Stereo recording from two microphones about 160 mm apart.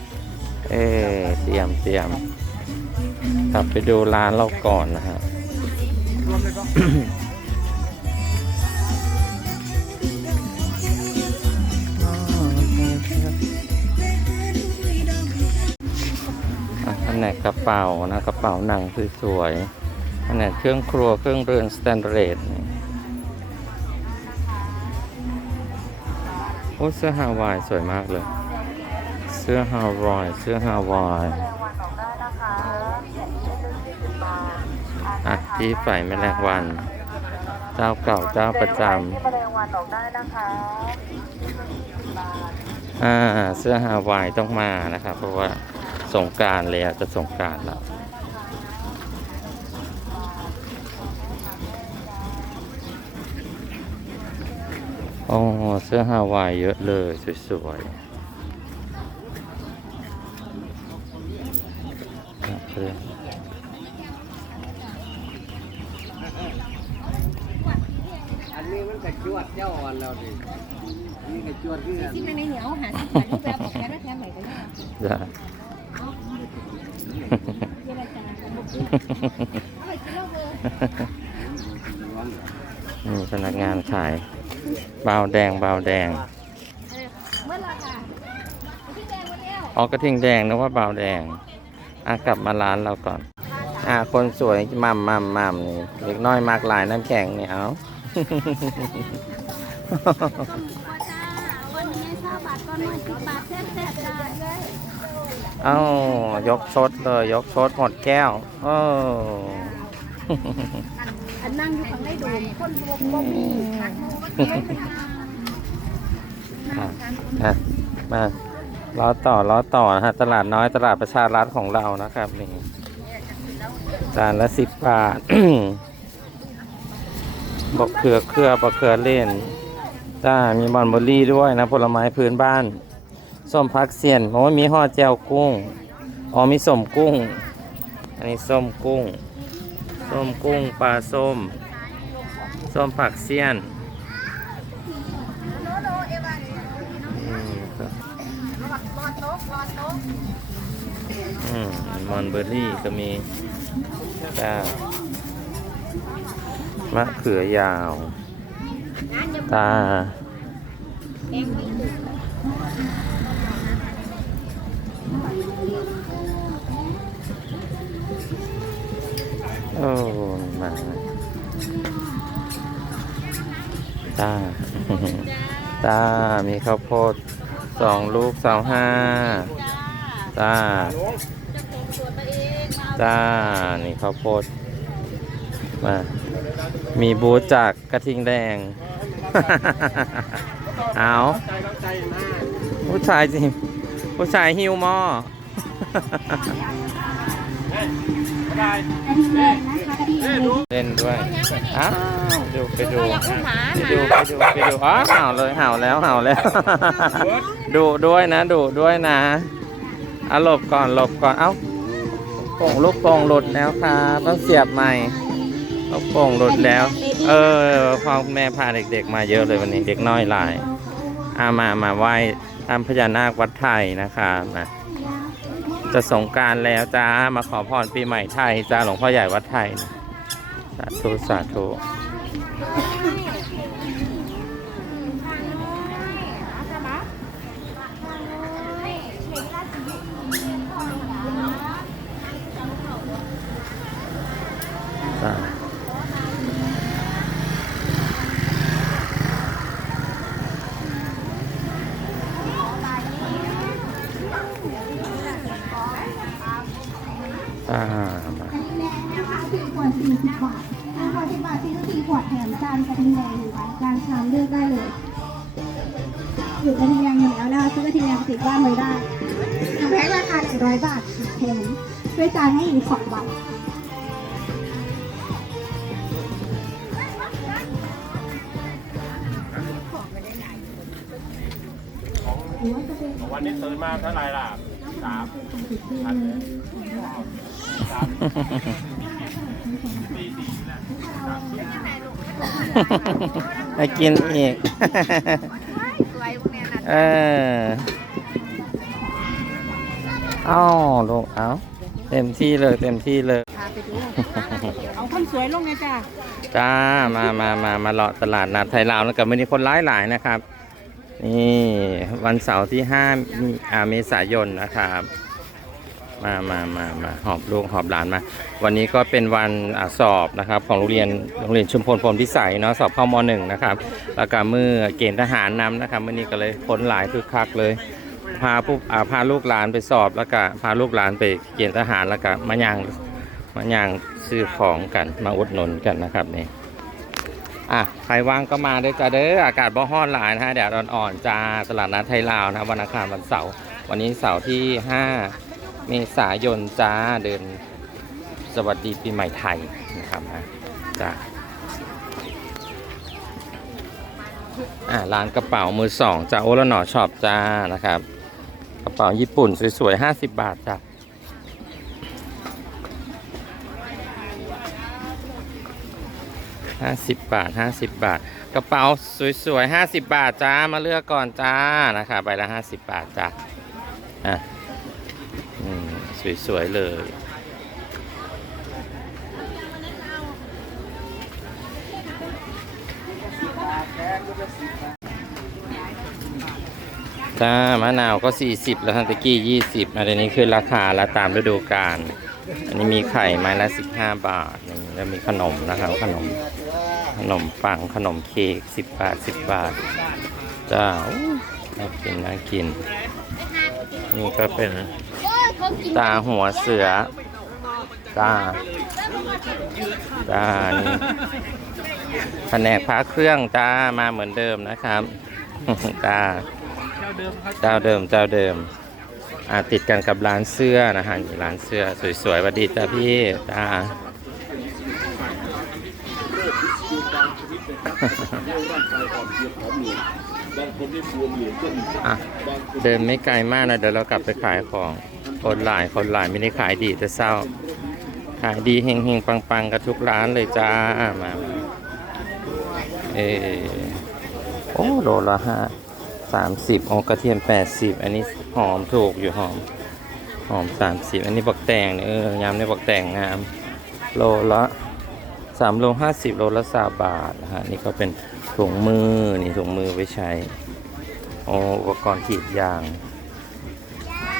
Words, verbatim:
เออเตรียมเตรียมกลับไปดูร้านเราก่อนนะฮะแผนกกระเป๋านะกระเป๋าหนังสวยๆแผนกเครื่องครัวเครื่องเรือนสแตนเลสโอ้เสื้อฮาวายสวยมากเลยเสื้อฮาวายเสื้อฮาวายอ่ะที่ฝ่ายแมลงวันเจ้าเก่าเจ้าประจำอ่าเสื้อฮาวายต้องมานะครับเพราะว่าสงกรานต์เลยจะสงกรานต์แล้วโอ้เสื้อฮาวายเยอะเลยสวยๆอันนี้มันกระจวดเจ้าอ่อนแล้วดินี่กระจวดที่อันนี้ในเหนียวหาสิบบาทแบบบอกแค่แค่ไหนกันเนี่ยนี่พนักงานขายบาวแดงบาวแดงเมื่อไรค่ะอ๋อกระทิงแดงนึกว่าบาวแดงอ่ะกลับมาร้านเราก่อนอ่ะคนสวยมั่มมั่มมั่มนี่เล็กน้อยมากหลายน้ำแข็งเนี่ยเอาวันนี้ห้าบาทก็น้อยสิบบาทแซ่บๆได้เอ้ายกชดเลยยกชดหมดแก้วเอออันนั่งอยู่ฝั่งได้ดูคนรวมก็มีอ่ะมาล้อต่อล้อต่อนะฮะตลาดน้อยตลาดประชารัฐของเรานะครับนี่จานละสิบบาทบอกเขือเครือบอกเขือเล่นจ้ามีบอนเบอร์รี่ด้วยนะผลไม้พื้นบ้านส้มพักเสียนเพราะว่ามีห่อแจวกุ้งอ๋อมีส้มกุ้งอันนี้ส้มกุ้งส้มกุ้งปลาส้มส้มผักเสียนอืมมอนเบอร์รี่ก็มีจ้ามะเขือยาวตาโอ้มาตาตามีข้าวโพดสองลูกสองห้าตาตานี่ข้าวโพดมามีบูธจากกระทิงแดงเอาผู้ชายจริงผู้ชายหิวหม้อเล่นด้วยอ้าวดูไปดูไปดูไปดูไปดูอ้าวเห่าเลยเห่าแล้วเห่าแล้วดูด้วยนะดูด้วยนะเอาหลบก่อนหลบก่อนเอ้าโป่งลูกโป่งหลุดแล้วครับต้องเสียบใหม่ลูกโป่งหลุดแล้วเออพ่อแม่พาเด็กๆมาเยอะเลยวันนี้เด็กน้อยหลายอามามาไหว้ตามพญานาควัดไทยนะคะมาจะสงกรานต์แล้วจ้ามาขอพรปีใหม่ไทยจ้าหลวงพ่อใหญ่วัดไทยสาธุสาธุ อ่ามาสี่ขวดสี่สิบบาทขวดสิบบาทสี่สี่ขวดแถมจานกระเทียมหนึ่งใบจานชามเลือกได้เลยหยุดกระเทียมอยู่แล้วนะคะซื้อกระเทียมติดบ้านไว้ได้แพ็คราคาหนึ่งร้อยบาทแถมด้วยจานให้อีกสองใบวันนี้ตื่นมาเท่าไหร่ล่ะสามพันเลยสามไปกินอีกเอออ้าวลูกเอาเต็มที่เลยเต็มที่เลยเอาคนสวยลงเนี่ยจ้าจ้ามามามามาเลาะตลาดนัดไทยลาวแล้วก็ไม่ได้คนร้ายหลายนะครับนี่วันเสาร์ที่ห้าเมษายนนะครับมามามามาหอบลูกหอบหลานมาวันนี้ก็เป็นวันสอบนะครับของโรงเรียนโรงเรียนชุมพลพลพิสัยเนาะสอบเข้ามหนึ่งนะครับแล้วก็มือเกณฑ์ทหารนำนะครับวันนี้ก็เลยคนหลายคึกคักเลยพาผู้พาลูกหลานไปสอบแล้วก็พาลูกหลานไปเกณฑ์ทหารแล้วก็มาย่างมาย่างซื้อของกันมาอุดหนุนกันนะครับนี่อ่ะใครว่างก็มาด้วยจ้าเด้ออากาศบ่ฮ้อนหลายนะฮะแดดอ่อนๆจ้าตลาดนัดไทยลาวนะวันอังคารวันเสาร์วันนี้เสาร์ที่ห้าเมษายนจ้าเดินสวัสดีปีใหม่ไทยนะครับนะจ้าอ่าร้านกระเป๋ามือสองจ้าโอละหนอช็อปจ้านะครับกระเป๋าญี่ปุ่นสวยๆห้าสิบบาทจ้าห้าสิบบาทห้าสิบบาทกระเป๋าสวยๆห้าสิบบาทจ้ามาเลือกก่อนจ้านะครับใบละห้าสิบบาทจ้าอ่ะสวยๆเลยจ้ามะนาวก็สี่สิบแล้วตะกี้ยี่สิบอันนี้คือราคาและตามฤดูกาลอันนี้มีไข่ไม้ละสิบห้าบาทแล้วมีขนมนะครับขนมขนมปังขนมเค้กสิบบาทสิบบาทจ้าน่ากินน่ากินนี่ก็เป็นตาหัวเสือจ้าจ้านี่แผนกพระเครื่องจ้ามาเหมือนเดิมนะครับจ้าเจ้าเดิมเจ้าเดิมอ่าติดกันกับร้านเสื้อนะฮะร้านเสื้อสวยๆสวัสดีจ้าพี่จ้าเดินไม่ไกลมากนะเดี๋ยวเรากลับไปขายของคนหลายคนหลายไม่ได้ขายดีแต่เศร้าขายดีเฮงๆปังๆกับทุกร้านเลยจ้ามาเออโอ้โลละห้าสามสิบโอกระเทียมแปดสิบอันนี้หอมถูกอยู่หอมหอมสามสิบอันนี้บักแตงเออยำในบักแตงงามโลละสามโลห้าสิบโลละสามบาทนะฮะนี่ก็เป็นถุงมือนี่ถุงมือไว้ใช้โอ้อุปกรณ์กรีดยาง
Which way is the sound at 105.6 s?
10° right (ahead or behind).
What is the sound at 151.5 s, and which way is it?
Speech, 5° left (ahead or behind).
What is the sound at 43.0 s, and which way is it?
Speech, 5° left (ahead or behind).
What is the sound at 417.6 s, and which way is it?
Speech, 5° left (ahead or behind).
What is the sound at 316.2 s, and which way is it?
Speech, 15° right (ahead or behind).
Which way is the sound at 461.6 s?
10° right (ahead or behind).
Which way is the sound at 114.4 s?
15° left (ahead or behind).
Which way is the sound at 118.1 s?
10° left (ahead or behind).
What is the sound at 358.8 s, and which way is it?
Speech, 25° left (ahead or behind).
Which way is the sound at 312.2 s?
15° right (ahead or behind).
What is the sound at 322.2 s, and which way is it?
Speech, 15° right (ahead or behind).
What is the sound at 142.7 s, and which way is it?
Speech, 5° right (ahead or behind).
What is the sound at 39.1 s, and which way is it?
Speech, 25° left (ahead or behind).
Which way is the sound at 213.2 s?
10° left (ahead or behind).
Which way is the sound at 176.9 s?
10° right (ahead or behind).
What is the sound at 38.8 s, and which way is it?
Speech, 10° left (ahead or behind).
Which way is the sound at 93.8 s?
5° right (ahead or behind).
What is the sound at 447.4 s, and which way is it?
Speech, 15° left (ahead or behind).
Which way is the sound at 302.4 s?
5° right (ahead or behind).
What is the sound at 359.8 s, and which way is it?
Speech, 10° left (ahead or behind).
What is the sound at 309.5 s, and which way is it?
Speech, 15° right (ahead or behind).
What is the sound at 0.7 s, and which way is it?
Speech, centre (ahead or behind).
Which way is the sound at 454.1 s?
20° left (ahead or behind).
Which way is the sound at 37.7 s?
5° left (ahead or behind).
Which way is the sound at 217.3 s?
Centre (ahead or behind).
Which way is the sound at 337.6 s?
Centre (ahead or behind).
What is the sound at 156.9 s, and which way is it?
Speech, 15° right (ahead or behind).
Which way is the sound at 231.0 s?
Centre (ahead or behind).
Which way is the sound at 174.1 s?
5° right (ahead or behind).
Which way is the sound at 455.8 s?
5° left (ahead or behind).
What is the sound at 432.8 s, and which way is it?
Speech, 15° right (ahead or behind).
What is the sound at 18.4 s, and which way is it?
Speech, 15° left (ahead or behind).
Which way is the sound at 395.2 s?
5° left (ahead or behind).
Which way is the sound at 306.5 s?
10° right (ahead or behind).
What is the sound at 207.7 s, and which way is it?
Speech, 10° right (ahead or behind).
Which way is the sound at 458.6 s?
25° left (ahead or behind).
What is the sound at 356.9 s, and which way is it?
Speech, centre (ahead or behind).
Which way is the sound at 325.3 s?
10° right (ahead or behind).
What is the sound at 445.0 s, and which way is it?
Speech, 20° left (ahead or behind).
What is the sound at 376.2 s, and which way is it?
Speech, 5° right (ahead or behind).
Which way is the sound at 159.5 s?
5° left (ahead or behind).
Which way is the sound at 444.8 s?
5° right (ahead or behind).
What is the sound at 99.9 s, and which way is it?
Speech, 10° left (ahead or behind).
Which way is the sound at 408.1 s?
15° left (ahead or behind).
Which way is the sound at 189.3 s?
10° right (ahead or behind).